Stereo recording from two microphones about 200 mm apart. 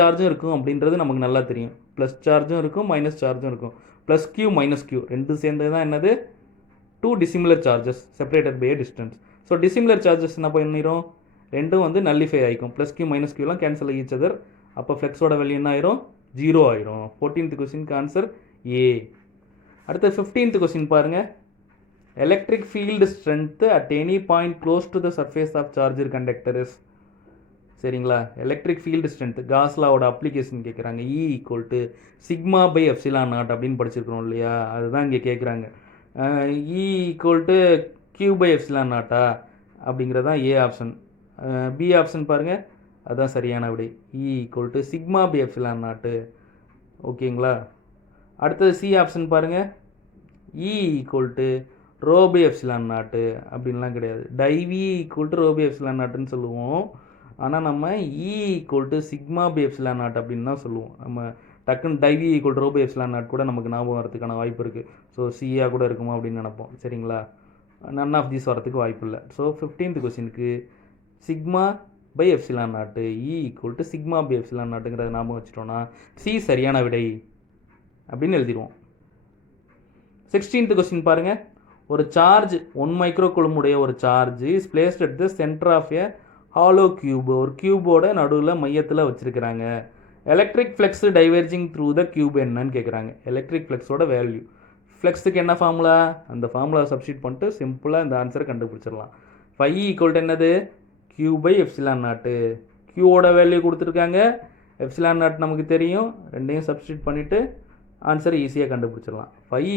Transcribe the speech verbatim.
சார்ஜும் இருக்கும் அப்படின்றது நமக்கு நல்லா தெரியும். ப்ளஸ் சார்ஜும் இருக்கும், மைனஸ் சார்ஜும் இருக்கும். ப்ளஸ் கியூ மைனஸ் கியூ ரெண்டு சேர்ந்தது தான் என்னது? Two dissimilar charges separated by a distance. So dissimilar charges என்ன பண்ணிடும்? ரெண்டும் வந்து நல்லிஃபை ஆகிக்கும். Plus Q minus கியூலாம் cancel each other. அப்போ ஃப்ளெக்ஸோட வேல்யூ என்ன ஆயிரும்? ஜீரோ ஆயிரும். ஃபோர்டீன்த் கொஸ்டினுக்கு ஆன்சர் ஏ. அடுத்து ஃபிஃப்டீன்த் கொஸ்டின் பாருங்கள். Electric field strength at any point close to the surface of charger conductor is. சரிங்களா? எலக்ட்ரிக் ஃபீல்டு ஸ்ட்ரென்த் காஸ்லாவோட அப்ளிகேஷன் கேட்குறாங்க. இ equal to sigma pi epsilon not அப்படின்னு படிச்சிருக்கிறோம் இல்லையா? அதுதான் இங்கே கேட்குறாங்க. இ equal to Q pi epsilon நாட்டா அப்படிங்கிறதான் ஏ ஆப்ஷன். பி ஆப்ஷன் பாருங்கள், அதுதான் சரியான விடை. இ equal to sigma pi epsilon நாட்டு. ஓகேங்களா? அடுத்தது சி ஆப்ஷன் பாருங்கள். இ equal to rho pi epsilon நாட்டு அப்படின்லாம் கிடையாது. டைவி equal to rho pi epsilon நாட்டுன்னு சொல்லுவோம். ஆனால் நம்ம இ equal to sigma pi epsilon not அப்படின்னு தான் சொல்லுவோம். நம்ம டக்குன்னு டைவி equal to rho pi epsilon not கூட நமக்கு ஞாபகம் வரதுக்கான வாய்ப்பு இருக்குது. ஸோ சியா கூட இருக்குமா அப்படின்னு நினைப்போம். சரிங்களா? நன் ஆஃப் தீஸ் வரத்துக்கு வாய்ப்பு இல்லை. ஸோ ஃபிஃப்டீன்த் கொஸ்டினுக்கு சிக்மா பை எப்சிலான் நாட்டு இ equal to sigma pi epsilon நாட்டுங்கிறத ஞாபகம் வச்சுட்டோன்னா சி சரியான விடை அப்படின்னு எழுதிடுவோம். சிக்ஸ்டீன்த் கொஸ்டின் பாருங்கள். ஒரு சார்ஜ் ஒன் மைக்ரோ கூலமுடைய ஒரு charge is placed at the centre of a hollow cube. ஒரு கியூபோட நடுவில் மையத்தில் வச்சுருக்கிறாங்க. Electric flex diverging through the cube என்னன்னு கேட்குறாங்க. Electric ஃப்ளெக்ஸோட value. ஃப்ளெக்ஸுக்கு என்ன ஃபார்முலா? அந்த ஃபார்முலா சப்ஸ்டியூட் பண்ணிட்டு சிம்பிளாக இந்த ஆன்சரை கண்டுபிடிச்சிடலாம். ஃபைவ் ஈக்குவல் டு என்னது? கியூ பை எப்சிலான் நாட்டு. கியூவோட வேல்யூ கொடுத்துருக்காங்க, எப்சிலான் நாட் நமக்கு தெரியும். ரெண்டையும் சப்ஸ்டியூட் பண்ணிவிட்டு ஆன்சரை ஈஸியாக கண்டுபிடிச்சிடலாம். ஃபைவ்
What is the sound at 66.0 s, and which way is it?
Speech, 45° left (ahead or behind).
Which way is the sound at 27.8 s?
50° left (ahead or behind).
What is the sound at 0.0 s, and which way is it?
Speech, 45° left (ahead or behind).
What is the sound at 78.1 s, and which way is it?
Speech, 45° left (ahead or behind).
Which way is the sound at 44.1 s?
50° left (ahead or behind).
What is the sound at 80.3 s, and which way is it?
Speech, 45° left (ahead or behind).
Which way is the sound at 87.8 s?
40° left (ahead or behind).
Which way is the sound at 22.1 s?
50° left (ahead or behind).